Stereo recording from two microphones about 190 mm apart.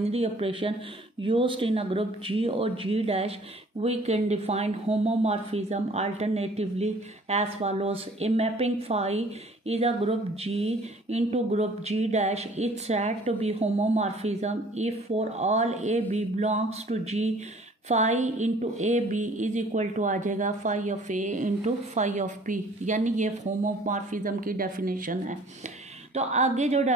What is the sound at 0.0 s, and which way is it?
Speech, 30° right (ahead or behind).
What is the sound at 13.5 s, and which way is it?
A woman's voice, 35° right (ahead or behind).